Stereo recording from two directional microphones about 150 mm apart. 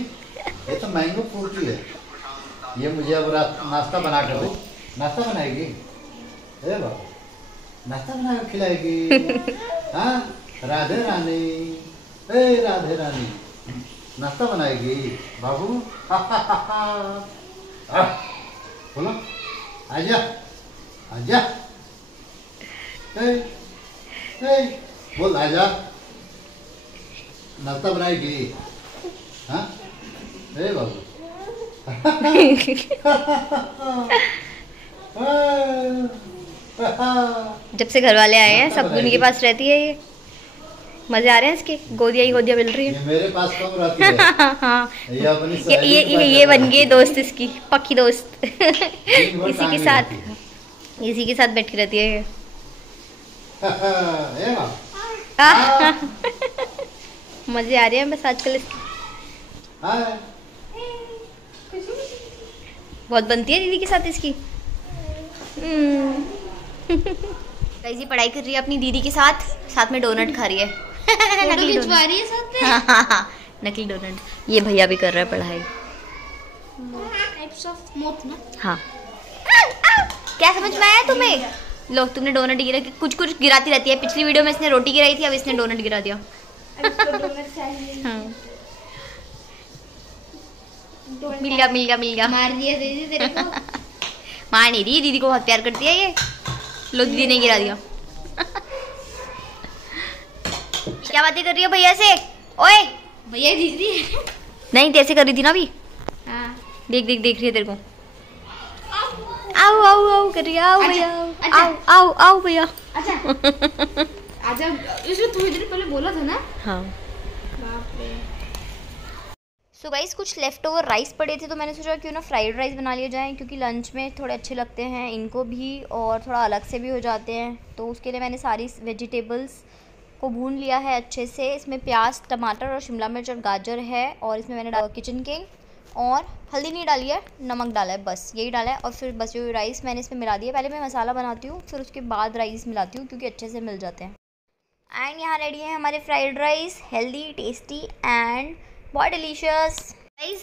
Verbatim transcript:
ये तो mango Frooti है। ये मुझे अब नाश्ता बना कर दो। नाश्ता बनाएगी? अरे बाबा, नाश्ता बना कर खिलाएगी? हाँ, राधे रानी, ए राधे रानी, नाश्ता बनाएगी बाबू? बोलो, आजा आजा, ए ए बोल आजा, नाश्ता बनाएगी? हाँ, ए बाबू, जब से घर वाले आए हैं सब उनके पास रहती है। ये मजे आ रहे हैं इसके, गोदिया ही गोदिया मिल रही है। ये मेरे पास कब रहती है? हाँ, ये अपनी ये ये, ये, ये बन गई दोस्त इसकी, पक्की दोस्त। इसी के साथ इसी के साथ बैठी रहती है। मजे आ रहे हैं बस आजकल इसके। बहुत बनती है दीदी के साथ इसकी। कैसी पढ़ाई कर रही है अपनी दीदी के साथ, साथ में डोनट खा रही है। नकली खिंचवा रही है साथ में। हाँ, हाँ, हाँ, नकली डोनट। ये भैया भी कर रहा है पढ़ाई। टाइप्स ऑफ मोप ना। हाँ, क्या समझ में आया तुम्हें? लो, तुमने डोनट गिरा, कुछ कुछ गिराती रहती है। पिछली वीडियो में इसने रोटी गिराई थी, अब इसने डोनट गिरा दिया। मिल गया मिल गया मिल गया। मार दिया दीदी तेरे को। मार नहीं रही, दीदी को बहुत प्यार करती है ये। लो, दीदी ने गिरा दिया। क्या बातें कर रही हो भैया से? ओए भैया दीदी नहीं, तेरे से कर रही थी ना अभी। हाँ, देख देख देख रही है तेरे को। आओ आओ आओ कर रही है। आओ भैया, आओ आओ आओ भैया। अच्छा आजा, इसमें थोड़ी देर पहले बोला था ना। हाँ, बाप रे। सो गाइस, कुछ लेफ्ट ओवर राइस पड़े थे तो मैंने सोचा क्यों ना फ्राइड राइस बना लिया जाए, क्योंकि लंच में थोड़े अच्छे लगते हैं इनको भी और थोड़ा अलग से भी हो जाते हैं। तो उसके लिए मैंने सारी वेजिटेबल्स को भून लिया है अच्छे से। इसमें प्याज, टमाटर और शिमला मिर्च और गाजर है, और इसमें मैंने डाला किचन किंग और हल्दी नहीं डाली है, नमक डाला है, बस यही डाला है। और फिर बचे हुए राइस मैंने इसमें मिला दिया। पहले मैं मसाला बनाती हूँ, फिर उसके बाद राइस मिलाती हूँ, क्योंकि अच्छे से मिल जाते हैं। एंड यहाँ रेडी है हमारे fried rice, healthy, tasty and बहुत डिलीशियस।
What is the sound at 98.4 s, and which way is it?
Chicken, 5° right (ahead or behind).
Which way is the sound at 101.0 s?
5° left (ahead or behind).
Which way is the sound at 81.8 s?
5° right (ahead or behind).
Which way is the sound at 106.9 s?
Centre (ahead or behind).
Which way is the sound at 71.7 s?
75° left (ahead or behind).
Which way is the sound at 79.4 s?
5° right (ahead or behind).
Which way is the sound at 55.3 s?
5° left (ahead or behind).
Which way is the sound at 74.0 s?
15° left (ahead or behind).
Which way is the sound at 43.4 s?
5° left (ahead or behind).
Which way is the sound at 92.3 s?
70° left (ahead or behind).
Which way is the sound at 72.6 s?
Centre (ahead or behind).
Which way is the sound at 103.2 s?
60° left (ahead or behind).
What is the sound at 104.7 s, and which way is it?
A woman's voice, 10° left (ahead or behind).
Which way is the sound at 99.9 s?
15° left (ahead or behind).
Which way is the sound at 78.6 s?
10° left (ahead or behind).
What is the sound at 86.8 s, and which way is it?
A woman's voice, 5° right (ahead or behind).